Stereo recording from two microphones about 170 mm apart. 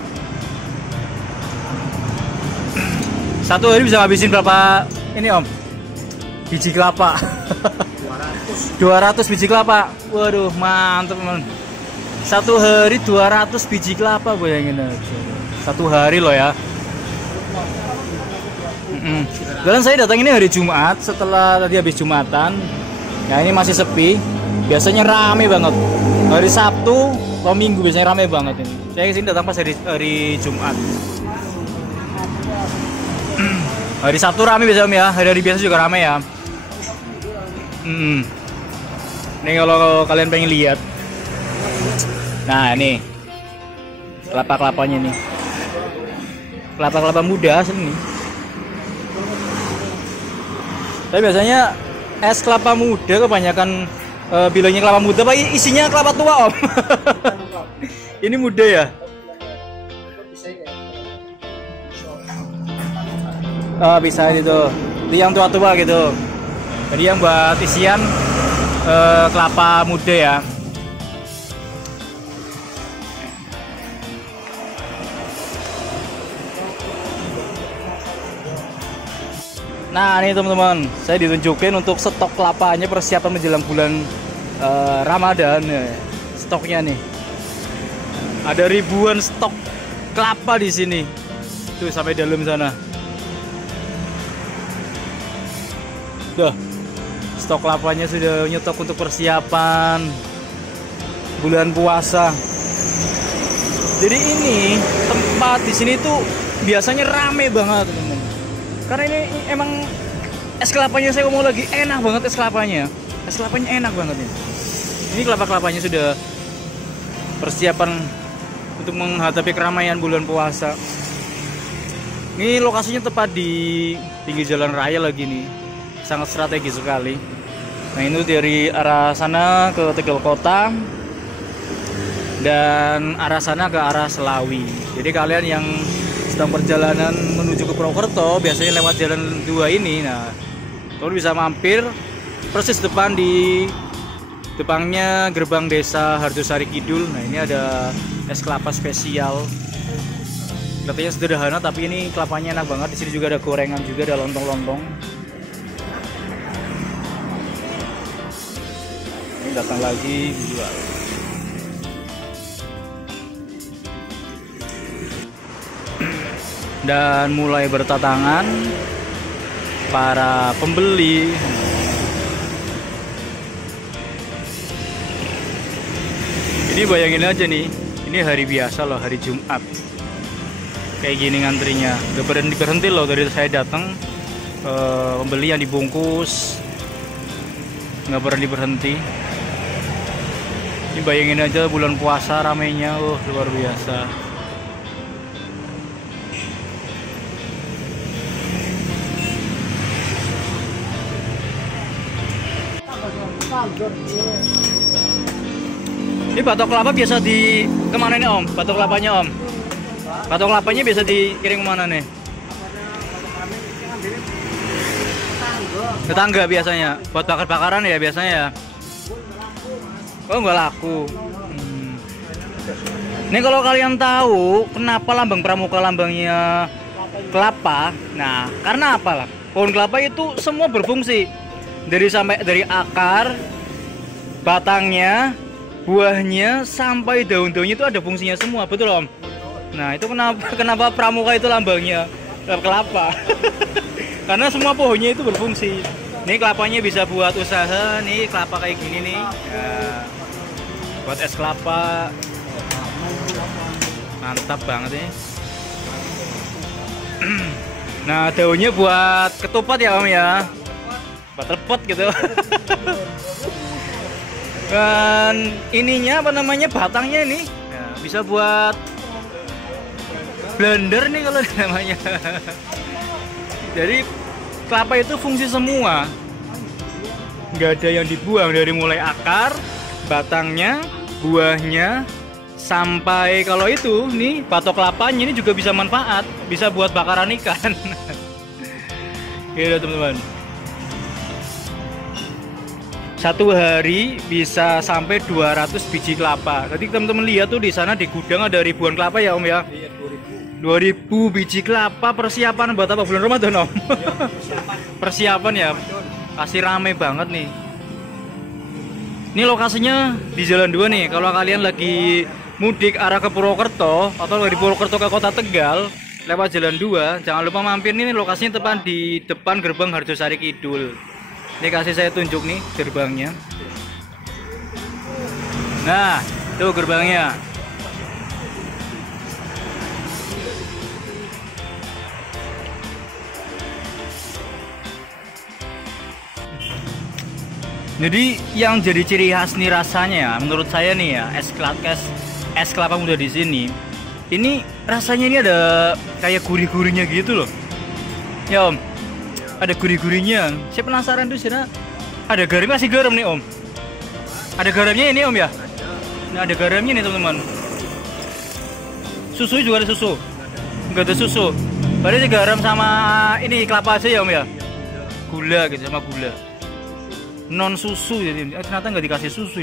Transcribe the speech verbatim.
Satu hari bisa ngabisin berapa ini Om? Biji kelapa. dua ratus biji kelapa. Waduh, mantep teman. Satu hari dua ratus biji kelapa, bayangin aja. Satu hari loh ya. Mm-mm. Dan saya datang ini hari Jumat, setelah tadi habis Jumatan. Nah ini masih sepi. Biasanya rame banget. Hari Sabtu atau Minggu biasanya rame banget ini. Saya kesini datang pas hari, hari Jumat. Hari Sabtu rame biasa Om ya. Hari-hari biasa juga rame ya. Hmm. Nih kalau kalian pengen lihat. Nah ini kelapa-kelapanya nih. Kelapa-kelapa muda sini. Tapi biasanya es kelapa muda kebanyakan e, bilangnya kelapa muda, apa isinya kelapa tua Om? Ini muda ya? Oh, bisa gitu. Itu yang tua-tua gitu. Jadi yang buat isian e, kelapa muda ya. Nah ini teman-teman, saya ditunjukin untuk stok kelapanya persiapan menjelang bulan uh, Ramadan ya. Stoknya nih, ada ribuan stok kelapa di sini, tuh sampai dalam sana. Tuh, stok kelapanya sudah nyetok untuk persiapan bulan puasa. Jadi ini tempat di sini tuh biasanya rame banget teman-teman. Karena ini emang es kelapanya, saya ngomong lagi, enak banget es kelapanya. Es kelapanya enak banget ini. Ini kelapa-kelapanya sudah persiapan untuk menghadapi keramaian bulan puasa. Ini lokasinya tepat di pinggir jalan raya lagi nih. Sangat strategis sekali. Nah ini dari arah sana ke Tegal Kota. Dan arah sana ke arah Selawi. Jadi kalian yang sedang perjalanan menuju ke Purwokerto biasanya lewat jalan dua ini, nah kalian bisa mampir persis depan di depannya gerbang desa Harjosari Kidul. Nah ini ada es kelapa spesial, katanya sederhana tapi ini kelapanya enak banget. Di sini juga ada gorengan, juga ada lontong-lontong. Ini datang lagi jual. Dan mulai berdatangan para pembeli. Ini bayangin aja nih, ini hari biasa loh, hari Jumat. Kayak gini ngantrinya, udah berhenti berhenti loh dari saya datang. E, pembeli yang dibungkus nggak berhenti berhenti. Ini bayangin aja bulan puasa ramainya, oh luar biasa. Ini batok kelapa biasa di kemana nih Om? Batok kelapanya Om? Batok kelapanya biasa dikirim kemana nih? Tetangga biasanya, buat bakar-bakaran ya biasanya ya? Oh nggak laku. Hmm. Ini kalau kalian tahu kenapa lambang pramuka lambangnya kelapa, nah karena apa lah? Pohon kelapa itu semua berfungsi dari sampai dari akar, batangnya, buahnya sampai daun-daunnya itu ada fungsinya semua, betul Om? Nah itu kenapa kenapa pramuka itu lambangnya kelapa? Karena semua pohonnya itu berfungsi. Ini kelapanya bisa buat usaha, nih kelapa kayak gini nih, ya, buat es kelapa, mantap banget nih. Nah daunnya buat ketupat ya Om ya, buat repot gitu. Dan ininya apa namanya, batangnya nih ya, bisa buat blender nih kalau namanya. Jadi kelapa itu fungsi semua, nggak ada yang dibuang, dari mulai akar, batangnya, buahnya, sampai kalau itu nih batok kelapanya ini juga bisa manfaat, bisa buat bakaran ikan. Gitu teman-teman. Satu hari bisa sampai dua ratus biji kelapa. Tadi teman-teman lihat tuh di sana di gudang ada ribuan kelapa ya Om ya. Iya, dua ribu biji kelapa. Persiapan buat apa, bulan Ramadan Om? Iya, persiapan. Persiapan ya. Pasti rame banget nih. Ini lokasinya di Jalan dua nih. Kalau kalian lagi mudik arah ke Purwokerto atau dari Purwokerto ke Kota Tegal lewat Jalan dua, jangan lupa mampir nih, lokasinya tepat di depan gerbang Harjosari Kidul. Ini kasih saya tunjuk nih gerbangnya. Nah, tuh gerbangnya. Jadi yang jadi ciri khas nih rasanya, menurut saya nih ya, es kelapa es kelapa muda di sini, ini rasanya ini ada kayak gurih-gurihnya gitu loh, ya Om. Ada gurih-gurihnya. Saya penasaran tuh sana ada garamnya, masih garam nih Om. Ada garamnya ini Om ya. Nah ada garamnya nih teman-teman. Susu juga ada susu. Enggak ada susu. Berarti garam sama ini kelapa aja ya Om ya. Gula gitu, sama gula. Non susu jadi ternyata nggak dikasih susu.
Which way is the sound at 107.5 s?
25° left (ahead or behind).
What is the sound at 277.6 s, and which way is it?
A man's voice, 25° right (ahead or behind).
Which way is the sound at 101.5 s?
15° right (ahead or behind).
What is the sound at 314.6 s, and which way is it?
Speech, 20° left (ahead or behind).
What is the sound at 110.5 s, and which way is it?
Speech, centre (ahead or behind).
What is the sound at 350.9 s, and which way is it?
Speech, 25° left (ahead or behind).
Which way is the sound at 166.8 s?
5° right (ahead or behind).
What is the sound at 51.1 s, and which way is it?
Speech, 10° right (ahead or behind).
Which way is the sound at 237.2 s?
5° right (ahead or behind).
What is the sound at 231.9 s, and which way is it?
A man's voice, centre (ahead or behind).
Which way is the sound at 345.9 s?
Centre (ahead or behind).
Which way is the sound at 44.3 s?
5° right (ahead or behind).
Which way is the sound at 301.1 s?
10° right (ahead or behind).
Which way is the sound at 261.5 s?
15° right (ahead or behind).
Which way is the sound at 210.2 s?
20° right (ahead or behind).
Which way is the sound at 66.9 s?
25° right (ahead or behind).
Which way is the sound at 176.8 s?
5° right (ahead or behind).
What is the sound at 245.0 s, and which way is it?
Speech, 20° right (ahead or behind).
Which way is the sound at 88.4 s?
Centre (ahead or behind).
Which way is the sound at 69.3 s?
5° left (ahead or behind).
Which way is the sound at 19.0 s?
10° left (ahead or behind).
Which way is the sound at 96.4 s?
40° right (ahead or behind).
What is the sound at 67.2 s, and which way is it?
Speech, 10° right (ahead or behind).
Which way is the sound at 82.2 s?
30° left (ahead or behind).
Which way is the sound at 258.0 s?
10° left (ahead or behind).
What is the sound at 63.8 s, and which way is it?
Speech, 15° right (ahead or behind).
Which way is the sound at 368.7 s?
15° right (ahead or behind).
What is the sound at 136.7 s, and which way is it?
Speech, 5° right (ahead or behind).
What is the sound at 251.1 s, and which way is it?
A man's voice, centre (ahead or behind).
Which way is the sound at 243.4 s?
5° left (ahead or behind).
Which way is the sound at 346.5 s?
Centre (ahead or behind).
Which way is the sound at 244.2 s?
10° right (ahead or behind).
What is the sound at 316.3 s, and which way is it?
A man's voice, centre (ahead or behind).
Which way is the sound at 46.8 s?
5° left (ahead or behind).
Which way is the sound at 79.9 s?
Centre (ahead or behind).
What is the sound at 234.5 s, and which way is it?
A man's voice, centre (ahead or behind).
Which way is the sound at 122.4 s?
5° right (ahead or behind).